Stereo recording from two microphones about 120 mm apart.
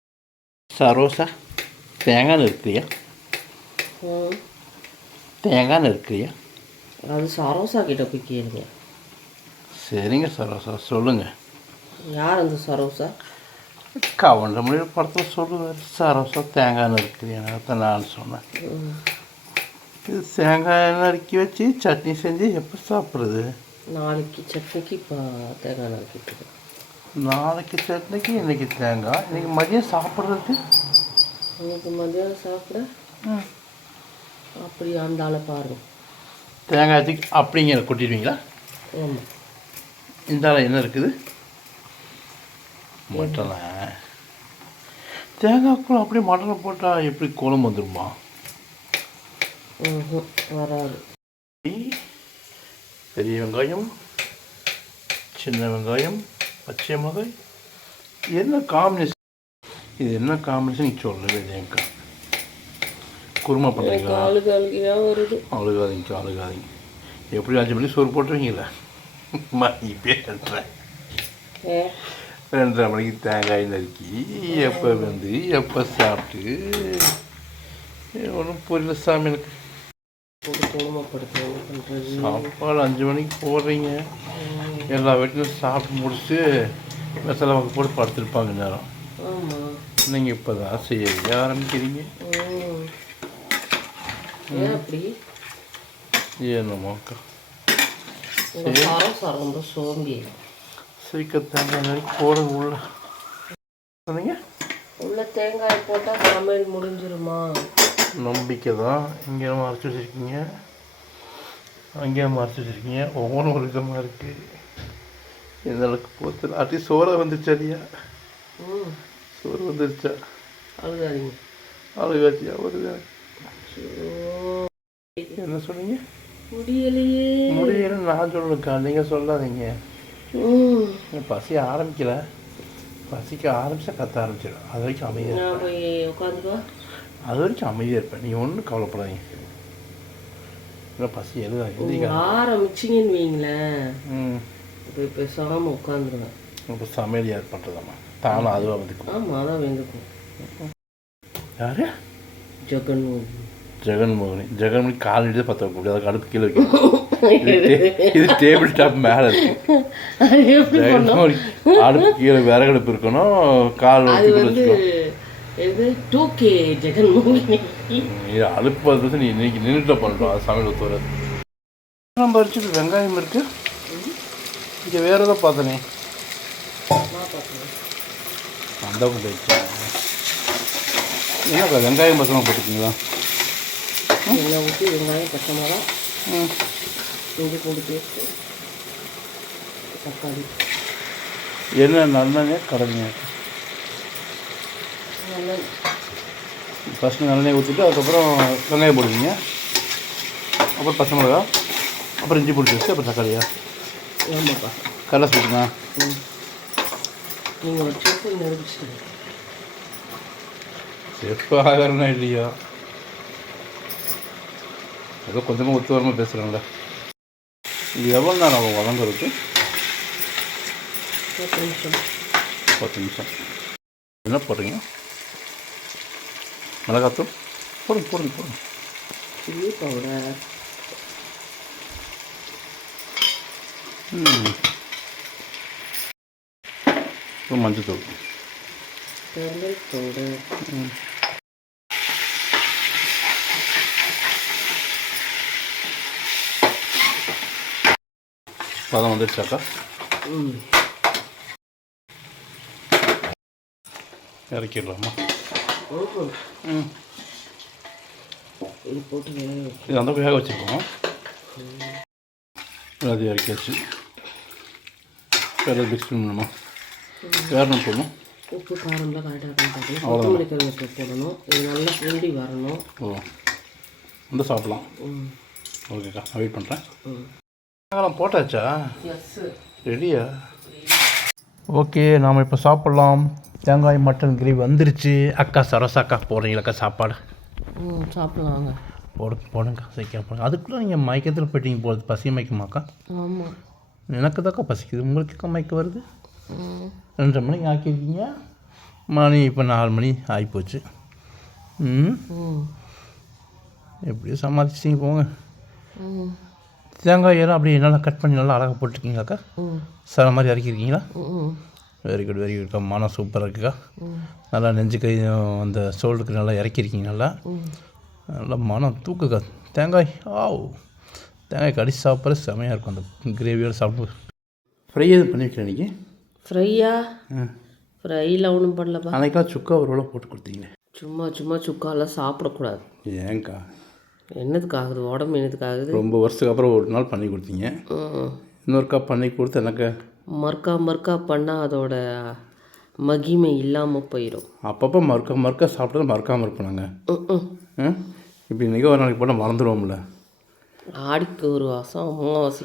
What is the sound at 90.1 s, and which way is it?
Speech, 5° left (ahead or behind).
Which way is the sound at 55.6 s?
5° left (ahead or behind).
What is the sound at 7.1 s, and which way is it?
Speech, 90° left.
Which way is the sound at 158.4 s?
15° left (ahead or behind).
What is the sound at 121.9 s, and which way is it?
Speech, centre (ahead or behind).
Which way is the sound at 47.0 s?
Centre (ahead or behind).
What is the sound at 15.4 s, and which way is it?
Speech, 20° left (ahead or behind).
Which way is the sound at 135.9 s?
90° left.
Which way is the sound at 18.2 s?
10° left (ahead or behind).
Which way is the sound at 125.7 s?
5° left (ahead or behind).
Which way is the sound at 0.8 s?
10° left (ahead or behind).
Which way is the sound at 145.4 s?
70° left (ahead or behind).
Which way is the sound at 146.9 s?
Centre (ahead or behind).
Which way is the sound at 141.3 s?
5° right (ahead or behind).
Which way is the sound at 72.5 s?
Centre (ahead or behind).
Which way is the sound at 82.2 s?
5° left (ahead or behind).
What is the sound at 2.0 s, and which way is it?
Speech, 5° left (ahead or behind).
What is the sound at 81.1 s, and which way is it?
Speech, 60° left (ahead or behind).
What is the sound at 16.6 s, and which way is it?
Speech, 5° left (ahead or behind).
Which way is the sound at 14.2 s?
15° right (ahead or behind).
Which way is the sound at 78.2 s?
5° left (ahead or behind).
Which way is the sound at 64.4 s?
90° left.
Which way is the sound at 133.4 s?
Centre (ahead or behind).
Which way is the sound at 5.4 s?
Centre (ahead or behind).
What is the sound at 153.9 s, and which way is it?
Speech, 5° left (ahead or behind).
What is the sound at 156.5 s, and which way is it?
Speech, 90° left.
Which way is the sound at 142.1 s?
90° left.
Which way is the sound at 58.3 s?
5° left (ahead or behind).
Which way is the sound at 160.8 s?
5° left (ahead or behind).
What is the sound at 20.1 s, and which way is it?
Speech, 10° left (ahead or behind).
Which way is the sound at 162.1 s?
15° left (ahead or behind).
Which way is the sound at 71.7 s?
90° left.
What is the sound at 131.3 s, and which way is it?
Speech, 5° right (ahead or behind).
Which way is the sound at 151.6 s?
5° left (ahead or behind).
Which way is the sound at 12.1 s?
90° left.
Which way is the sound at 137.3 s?
5° left (ahead or behind).